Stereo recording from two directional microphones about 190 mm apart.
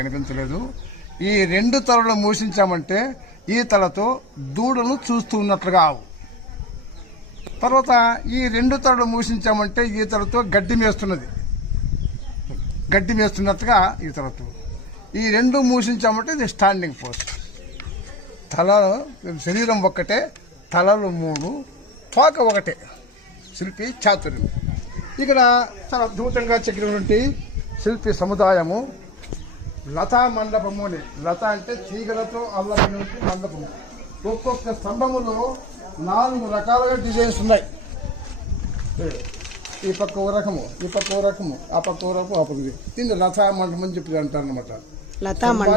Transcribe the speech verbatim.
కనిపించలేదు. ఈ రెండు తలలు మూసించామంటే ఈ తలతో దూడను చూస్తూ ఉన్నట్లుగా. తర్వాత ఈ రెండు తలలు మూసించామంటే ఈ తలతో గడ్డి మేస్తున్నది, గడ్డి మేస్తున్నట్టుగా ఈ తలతో. ఈ రెండు మూసించామంటే ఇది స్టాండింగ్ పోస్ట్. తల శరీరం ఒక్కటే, తలలు మూడు, తోక ఒకటే. శిల్పి చాతుర్యం. ఇక్కడ చాలా అద్భుతంగా చెక్కినటువంటి శిల్పి సముదాయము లతా మండపము అని. లత అంటే తీగలతో అల్లమైనటువంటి మండపము. ఒక్కొక్క స్తంభములో నాలుగు రకాలుగా డిజైన్స్ ఉన్నాయి. ఈ పక్క ఓ రకము, ఈ పక్క ఓ రకము, ఆ పక్క ఓ రకము, ఆ పక్క. దీన్ని లతా మండపం అని చెప్పి అంటారు అనమాట.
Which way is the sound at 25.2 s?
45° left (ahead or behind).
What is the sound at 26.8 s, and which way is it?
Speech, 50° right (ahead or behind).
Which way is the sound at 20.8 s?
50° left (ahead or behind).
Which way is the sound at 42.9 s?
55° right (ahead or behind).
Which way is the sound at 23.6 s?
55° left (ahead or behind).